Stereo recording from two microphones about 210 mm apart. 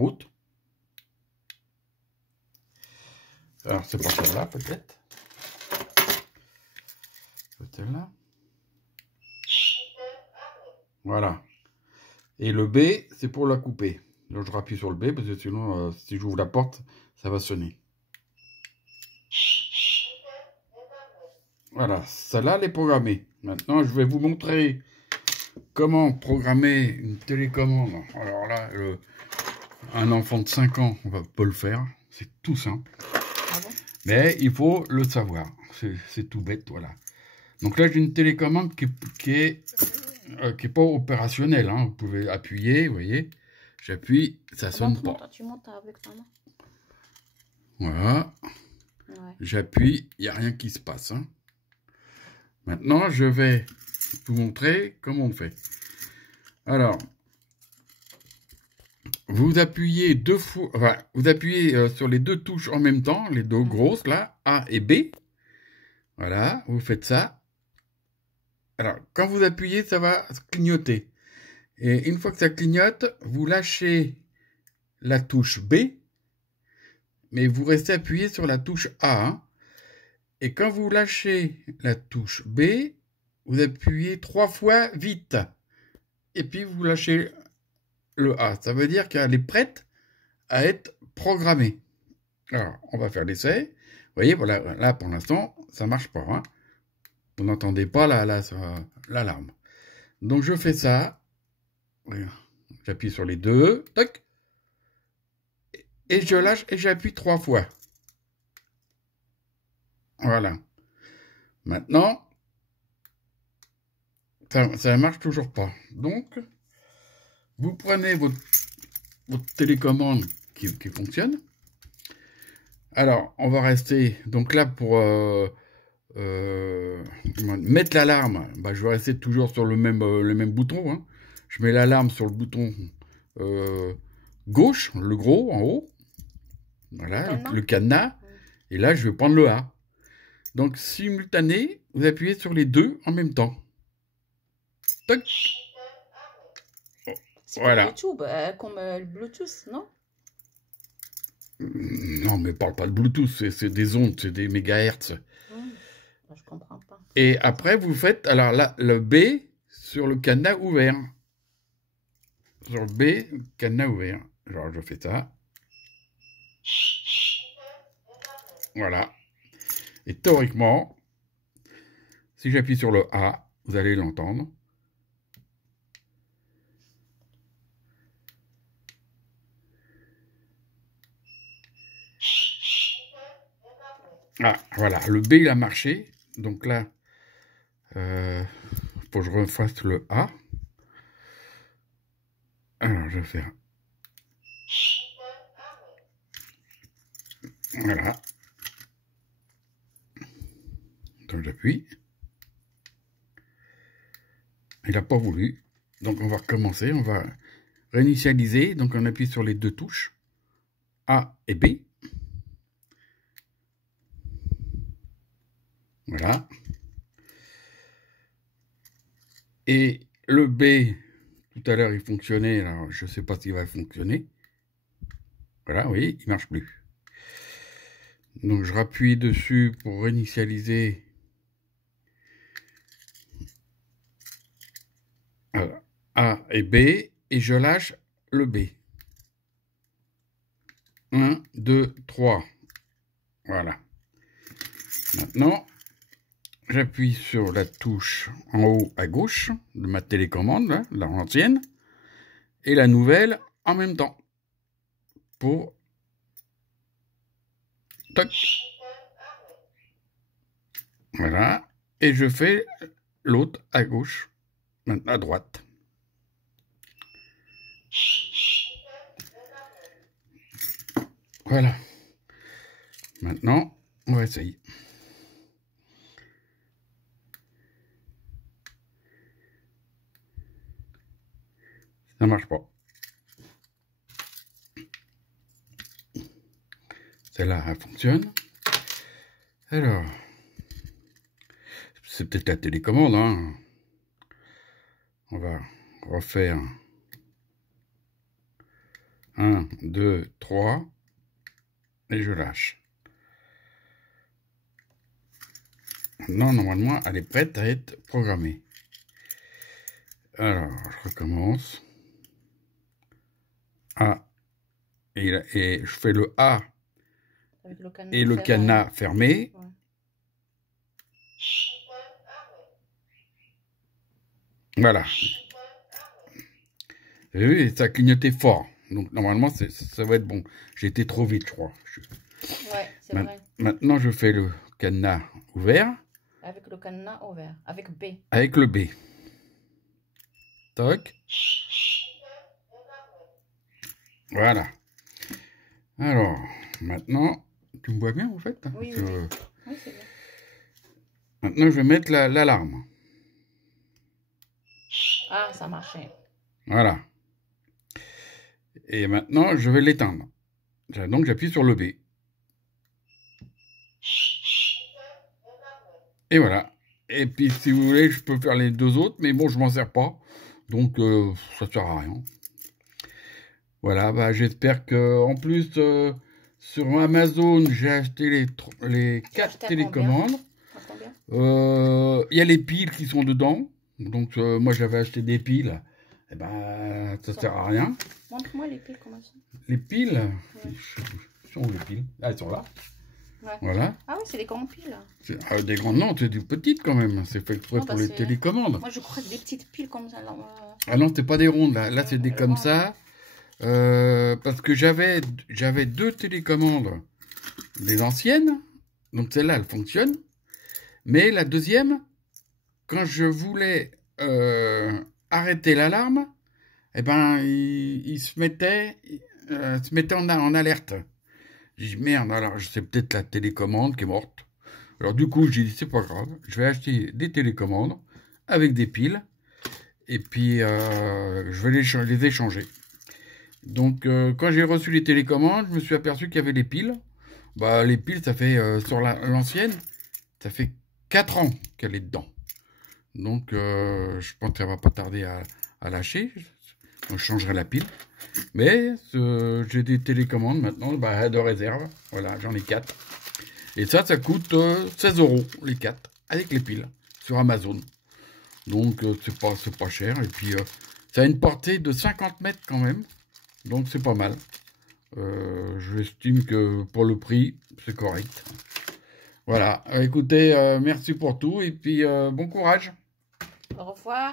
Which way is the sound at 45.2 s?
Centre (ahead or behind).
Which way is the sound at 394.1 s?
10° right (ahead or behind).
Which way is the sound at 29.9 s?
45° left (ahead or behind).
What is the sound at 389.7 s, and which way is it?
Speech, 55° left (ahead or behind).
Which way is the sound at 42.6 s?
50° left (ahead or behind).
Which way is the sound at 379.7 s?
55° left (ahead or behind).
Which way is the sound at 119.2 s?
35° left (ahead or behind).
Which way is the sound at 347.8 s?
40° left (ahead or behind).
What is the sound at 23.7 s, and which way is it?
Speech, 35° left (ahead or behind).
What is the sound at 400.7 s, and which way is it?
Speech, 45° left (ahead or behind).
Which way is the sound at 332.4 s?
45° left (ahead or behind).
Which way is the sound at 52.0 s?
50° left (ahead or behind).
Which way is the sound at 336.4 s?
15° right (ahead or behind).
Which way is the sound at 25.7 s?
30° left (ahead or behind).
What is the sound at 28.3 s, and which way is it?
Speech, 55° left (ahead or behind).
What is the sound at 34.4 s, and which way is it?
Speech, 35° left (ahead or behind).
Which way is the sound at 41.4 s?
35° left (ahead or behind).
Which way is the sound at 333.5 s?
50° left (ahead or behind).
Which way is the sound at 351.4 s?
50° left (ahead or behind).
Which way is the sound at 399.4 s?
5° right (ahead or behind).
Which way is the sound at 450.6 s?
55° left (ahead or behind).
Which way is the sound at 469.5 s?
40° left (ahead or behind).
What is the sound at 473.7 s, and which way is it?
Speech, 10° right (ahead or behind).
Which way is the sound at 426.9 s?
60° left (ahead or behind).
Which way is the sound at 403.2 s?
50° left (ahead or behind).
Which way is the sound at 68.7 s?
50° left (ahead or behind).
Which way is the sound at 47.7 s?
50° left (ahead or behind).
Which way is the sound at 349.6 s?
55° left (ahead or behind).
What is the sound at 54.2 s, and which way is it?
Speech, 50° left (ahead or behind).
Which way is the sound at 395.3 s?
45° left (ahead or behind).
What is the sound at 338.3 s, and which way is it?
Speech, 55° left (ahead or behind).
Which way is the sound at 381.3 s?
55° left (ahead or behind).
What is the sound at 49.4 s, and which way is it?
Speech, 55° left (ahead or behind).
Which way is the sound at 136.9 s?
45° left (ahead or behind).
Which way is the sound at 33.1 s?
10° right (ahead or behind).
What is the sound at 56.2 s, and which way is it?
Mechanisms, 55° left (ahead or behind).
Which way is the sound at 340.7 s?
55° left (ahead or behind).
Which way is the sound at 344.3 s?
50° left (ahead or behind).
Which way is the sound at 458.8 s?
50° left (ahead or behind).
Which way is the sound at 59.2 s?
45° left (ahead or behind).